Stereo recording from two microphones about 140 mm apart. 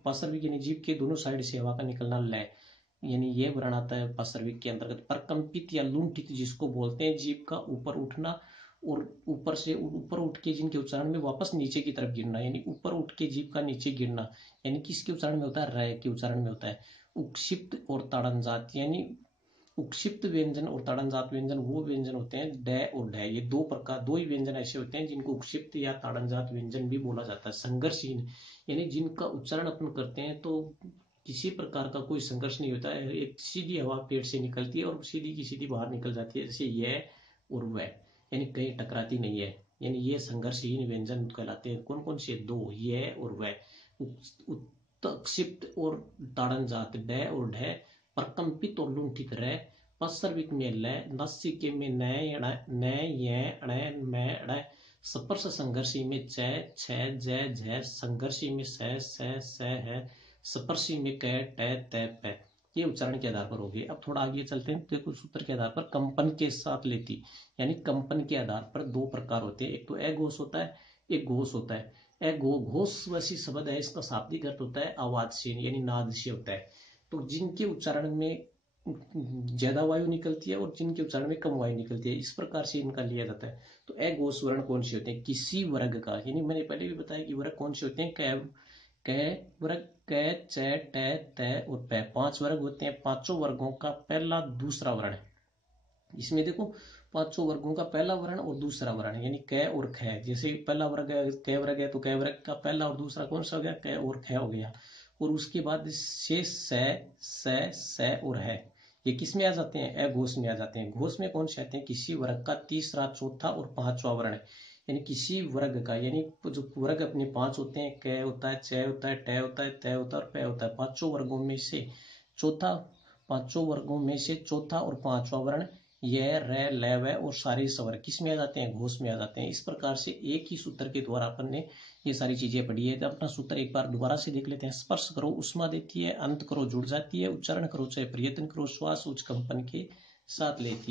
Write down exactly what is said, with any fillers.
पार्श्विक यानी जीभ के दोनों साइड से हवा का निकलना लय, यानी यह वर्ण आता है पार्श्विक के अंतर्गत। प्रकंपित या लुंठित जिसको बोलते हैं, जीभ का ऊपर उठना और ऊपर से ऊपर उठ के जिनके उच्चारण में वापस नीचे की तरफ गिरना, यानी ऊपर उठ के जीभ का नीचे गिरना, यानी किसके उच्चारण में होता है, रय के उच्चारण में होता है। उक्षिप्त और ताड़नजात, यानी उक्षिप्त व्यंजन और ताड़नजात व्यंजन वो व्यंजन होते हैं ड और ढ, ये दो प्रकार दो ही व्यंजन ऐसे होते हैं जिनको उक्षिप्त या ताड़नजात व्यंजन भी बोला जाता है। संघर्षहीन, यानी जिनका उच्चारण अपन करते हैं तो किसी प्रकार का कोई संघर्ष नहीं होता है, एक सीधी हवा पेट से निकलती है और सीधी की सीधी बाहर निकल जाती है, जैसे यह और वह, यानी कहीं टकराती नहीं है, यानी ये संघर्षहीन व्यंजन कहलाते हैं। कौन कौन से, दो, यह और वह। उत्क्षिप्त और ताड़नजात ड और ढ, प्रकंपित और लुंठित र, पार्श्विक में ल, नासिके में न न य ण म ण, स्पर्श संघर्षी में च छ ज झ, संघर्षी में स स स है, स्पर्शी में क ट त प। ये उच्चारण के आधार पर हो गए। अब थोड़ा आगे चलते हैं। देखो सूत्र के आधार पर कंपन के साथ लेती, यानी कंपन के आधार पर दो प्रकार होते हैं, एक तो अघोष होता है, एक घोष होता है। अघोषवाची शब्द है, इसका शाब्दिक अर्थ होता है आवाज से, यानी नाद से होता है। तो जिनके उच्चारण में ज्यादा वायु निकलती है और जिनके उच्चारण में कम वायु निकलती है, इस प्रकार से इनका लिया जाता है। तो अघोष वर्ण कौन से होते हैं, किसी वर्ग का, यानी मैंने पहले भी बताया कि वर्ग कौन से होते हैं, क क वर्ग क च ट त और प, पांच वर्ग होते हैं। पांचों वर्गों का पहला दूसरा वर्ण, इसमें देखो पांचों वर्गों का पहला वर्ण और दूसरा वर्ण, यानी क और ख। जैसे पहला वर्ग है क वर्ग है तो क वर्ग का पहला और दूसरा कौन सा हो गया, क और ख हो गया। और उसके बाद से स स स और है, ये किस में आ जाते हैं, अघोष में आ जाते हैं। घोष में कौन से आते हैं, किसी वर्ग का तीसरा, चौथा और पांचवा वर्ण, यानी किसी वर्ग का, यानी जो वर्ग अपने पांच होते हैं, क होता है, च होता है, ट होता है, त होता है और प होता है। पांचों वर्गों में से चौथा पांचों वर्गों में से चौथा और पांचवा वर्ण यह र ल व और सारे स्वर किस में आ जाते हैं, घोष में आ जाते हैं। इस प्रकार से एक ही सूत्र के द्वारा अपन ने ये सारी चीजें पढ़ी है। तो अपना सूत्र एक बार दोबारा से देख लेते हैं। स्पर्श करो उष्मा देती है, अंत करो जुड़ जाती है, उच्चारण करो चाहे प्रयत्न करो श्वास उच्च कंपन के साथ लेती है।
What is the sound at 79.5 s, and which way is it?
Speech, 30° right (ahead or behind).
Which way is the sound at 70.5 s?
35° right (ahead or behind).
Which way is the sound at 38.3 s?
30° right (ahead or behind).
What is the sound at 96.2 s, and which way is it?
Speech, 30° right (ahead or behind).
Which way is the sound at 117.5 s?
30° right (ahead or behind).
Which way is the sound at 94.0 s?
30° right (ahead or behind).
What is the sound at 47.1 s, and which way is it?
Speech, 40° right (ahead or behind).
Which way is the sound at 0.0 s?
40° right (ahead or behind).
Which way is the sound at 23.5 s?
35° right (ahead or behind).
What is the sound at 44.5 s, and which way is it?
Speech, 45° right (ahead or behind).